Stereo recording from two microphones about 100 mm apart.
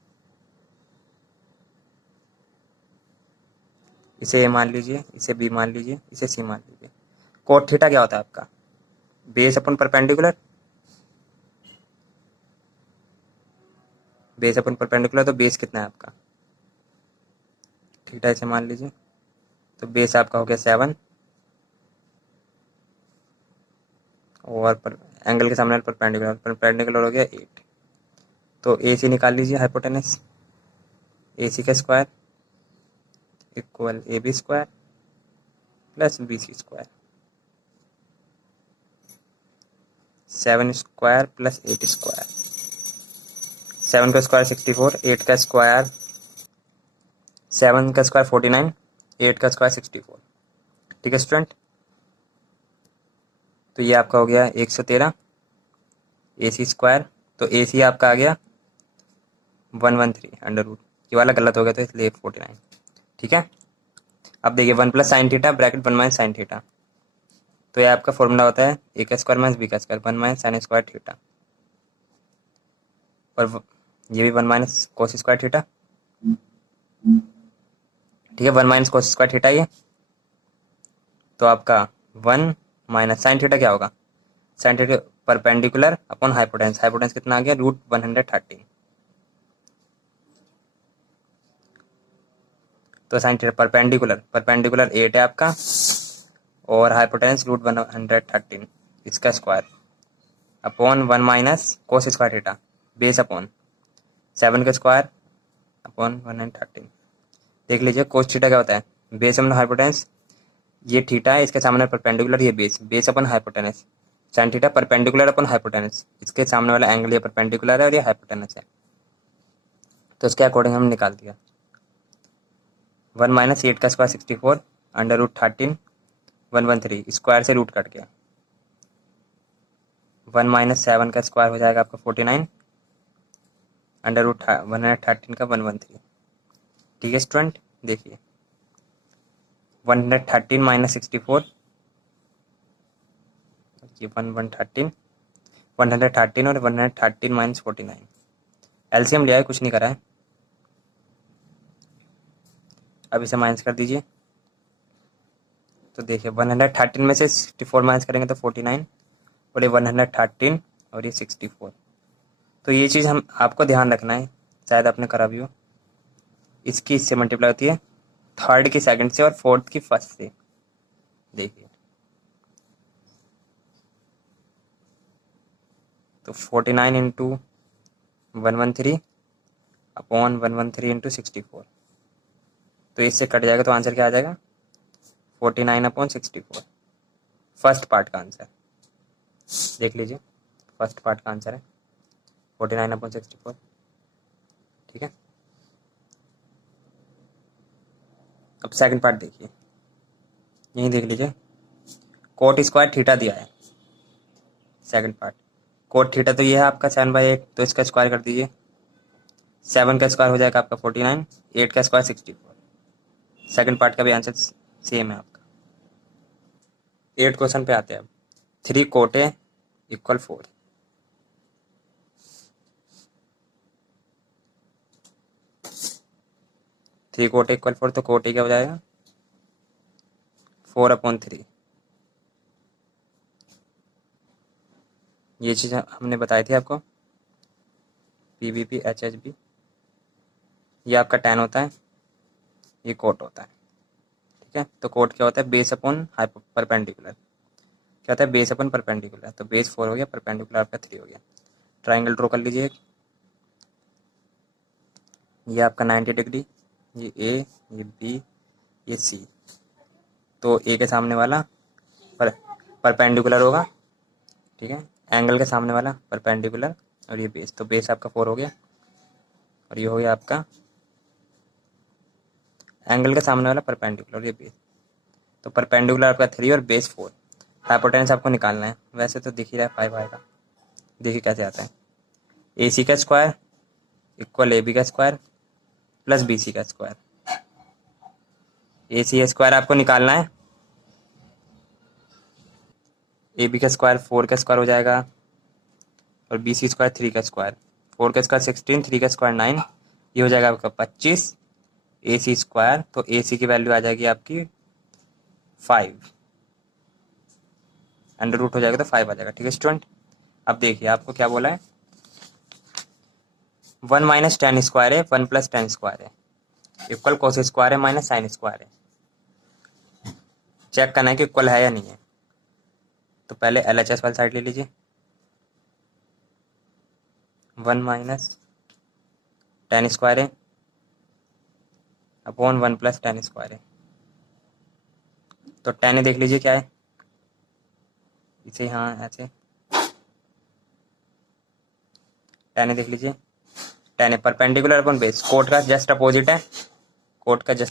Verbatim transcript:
इसे ए मान लीजिए, इसे बी मान लीजिए, इसे सी मान लीजिए। कोट थीटा क्या होता है आपका? बेस अपन परपेंडिकुलर, बेस अपन परपेंडिकुलर, तो बेस कितना है आपका? थीटा इसे मान लीजिए, तो बेस आपका हो गया सेवन, और पर एंगल के सामने परपेंडिकुलर, परपेंडिकुलर हो गया एट। तो ए सी निकाल लीजिए, हाइपोटेनस, ए सी का square equal A B square plus B C square, seven square plus eight square, seven का स्क्वायर सिक्सटी फोर, एट का स्क्वायर, सेवन का स्क्वायर फोर्टी नाइन, एट का स्क्वायर सिक्सटी फोर। ठीक है स्टूडेंट, तो ये आपका हो गया एक सौ तेरह ए सी स्क्वायर। तो ए सी आपका आ गया one one three under root, ये वाला गलत हो गया तो इसलिए फोर्टी नाइन। ठीक है, अब देखिए one plus sine theta bracket one minus sine theta, तो ये आपका फॉर्मूला होता है ए का स्क्वायर माइनस बी का square, one minus sine square theta, और ये भी one minus cos square theta. ठीक है, one minus cos square theta ये, तो आपका वन माइनस साइन थीटा क्या होगा? Sine theta perpendicular upon hypotenuse, hypotenuse कितना आ गया? Root one hundred thirteen. तो sine theta perpendicular, perpendicular eight है आपका, और hypotenuse root one hundred thirteen, इसका square upon one minus cos square theta, base upon seven का square upon one hundred thirteen. देख लीजिए कोस थीटा क्या होता है? बेस अपॉन हाइपोटेनस, ये थीटा है, इसके सामने परपेंडिकुलर, ये बेस, बेस अपन hypotenuse, sine theta perpendicular upon hypotenuse, इसके सामने वाला एंगल ये परपेंडिकुलर है और ये हाइपोटेनस है, तो इसके अकॉर्डिंग हम निकाल दिया। वन माइनस एट का square sixty four under root thirteen, one one three, square से रूट कट गया, वन माइनस सेवन का स्क्वायर हो जाएगा आपका forty nine, under root one hundred thirteen का वन वन थ्री। ठीक है स्टूडेंट, देखिए one hundred thirteen minus sixty four, ये one one thirteen, one hundred thirteen और one hundred thirteen minus forty nine, LCM लिया है, कुछ नहीं करा है। अब इसे माइनस कर दीजिए, तो देखिए वन हंड्रेड थर्टीन में से सिक्सटी फोर माइनस करेंगे तो फोर्टी नाइन, और ये वन हंड्रेड थर्टीन और ये सिक्सटी फोर। तो ये चीज़ हम आपको ध्यान रखना है, शायद आपने करा भी हो, इसकी इससे मल्टीप्लाई होती है थर्ड की सेकंड से और फोर्थ की फर्स्ट से। देखिए तो forty nine into one one three upon one one three into sixty four, तो इससे कट जाएगा, तो आंसर क्या आ जाएगा? Forty nine upon sixty four. First part का आंसर देख लीजिए, फर्स्ट पार्ट का आंसर है forty nine upon sixty four. ठीक है, अब सेकंड पार्ट देखिए, यही देख लीजिए, कोट स्क्वायर थीटा दिया है। सेकंड पार्ट कोट थीटा तो ये है आपका सेवन बाई एट, तो इसका स्क्वायर कर दीजिए, सेवन का स्क्वायर हो जाएगा आपका फोर्टी नाइन, एट का square sixty four. Second part का भी आंसर सेम है आपका। एट क्वेश्चन पे आते हैं अब, three cot A equal four. Three cot A equal four, तो कोट ए क्या हो जाएगा फोर अपॉन थ्री। ये चीज़ हमने बताई थी आपको, P B P H H B, ये आपका टेन होता है, ये कोट होता है। ठीक है, तो कोट क्या होता है बेस अपॉन परपेंडिकुलर, क्या होता है बेस अपॉन परपेंडिकुलर, तो बेस फोर हो गया, परपेंडिकुलर आपका थ्री हो गया। ट्राइंगल ड्रॉ कर लीजिए, ये आपका नाइन्टी डिग्री, ये ए, ये बी, ये सी, तो ए के सामने वाला पर परपेंडिकुलर होगा। ठीक है, एंगल के सामने वाला परपेंडिकुलर, और ये बेस, तो बेस आपका फोर हो गया, और ये हो गया आपका एंगल के सामने वाला परपेंडिकुलर, और ये बेस, तो परपेंडिकुलर आपका थ्री और बेस फोर। हाइपोटेनस आपको निकालना है, वैसे तो दिख ही रहा है फाइव आएगा, देखिए कैसे आता है, ए सी का स्क्वायर इक्वल ए बी का स्क्वायर प्लस बी सी का स्क्वायर। ए सी स्क्वायर आपको निकालना है, ए बी का स्क्वायर फोर का स्क्वायर हो जाएगा, और बी सी स्क्वायर थ्री का स्क्वायर, फोर का स्क्वायर सिक्सटीन, थ्री का स्क्वायर नाइन, ये हो जाएगा आपका पच्चीस। ए सी स्क्वायर, तो ए सी की वैल्यू आ जाएगी आपकी फाइव, अंडर रूट हो जाएगा तो फाइव आ जाएगा। ठीक है स्टूडेंट, अब देखिए आपको क्या बोला है, वन माइनस टेन स्क्वायर है, वन प्लस टेन स्क्वायर है, इक्वल कोस स्क्वायर है माइनस साइन स्क्वायर है। चेक करना है कि इक्वल है या नहीं है, तो पहले एल एच एस वाली साइड ले लीजिए, वन माइनस टेन स्क्वायर है upon one plus ten square है, तो टेन देख लीजिए क्या है, इसे हाँ ऐसे टेन देख लीजिए, ten perpendicular upon base, coat का जस्ट अपोजिट है, कोट का जस्ट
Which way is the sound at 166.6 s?
50° right (ahead or behind).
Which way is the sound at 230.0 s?
50° right (ahead or behind).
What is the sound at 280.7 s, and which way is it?
Speech, 60° right (ahead or behind).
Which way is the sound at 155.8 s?
55° right (ahead or behind).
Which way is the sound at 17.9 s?
40° right (ahead or behind).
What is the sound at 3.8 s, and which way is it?
Speech, 40° right (ahead or behind).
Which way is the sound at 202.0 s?
55° right (ahead or behind).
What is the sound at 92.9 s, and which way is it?
A man's voice, 50° right (ahead or behind).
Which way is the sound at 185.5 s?
45° right (ahead or behind).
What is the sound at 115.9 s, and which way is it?
Speech, 50° right (ahead or behind).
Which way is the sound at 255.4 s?
45° right (ahead or behind).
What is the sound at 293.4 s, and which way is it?
Speech, 65° right (ahead or behind).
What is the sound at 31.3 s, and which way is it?
Speech, 45° right (ahead or behind).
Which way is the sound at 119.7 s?
45° right (ahead or behind).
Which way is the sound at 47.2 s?
55° right (ahead or behind).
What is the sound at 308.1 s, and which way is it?
Speech, 50° right (ahead or behind).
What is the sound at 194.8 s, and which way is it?
Speech, 45° right (ahead or behind).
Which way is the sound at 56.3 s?
60° right (ahead or behind).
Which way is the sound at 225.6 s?
40° right (ahead or behind).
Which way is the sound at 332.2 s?
55° right (ahead or behind).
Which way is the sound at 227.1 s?
55° right (ahead or behind).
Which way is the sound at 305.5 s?
55° right (ahead or behind).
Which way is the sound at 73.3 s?
50° right (ahead or behind).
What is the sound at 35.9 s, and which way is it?
Speech, 45° right (ahead or behind).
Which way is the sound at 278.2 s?
50° right (ahead or behind).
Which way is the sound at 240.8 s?
50° right (ahead or behind).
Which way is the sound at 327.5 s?
50° right (ahead or behind).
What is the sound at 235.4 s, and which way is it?
Speech, 50° right (ahead or behind).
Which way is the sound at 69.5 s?
60° right (ahead or behind).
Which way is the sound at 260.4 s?
45° right (ahead or behind).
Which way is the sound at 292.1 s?
50° right (ahead or behind).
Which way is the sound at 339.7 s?
50° right (ahead or behind).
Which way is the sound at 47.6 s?
45° right (ahead or behind).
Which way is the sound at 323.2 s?
55° right (ahead or behind).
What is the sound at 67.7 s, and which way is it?
Speech, 55° right (ahead or behind).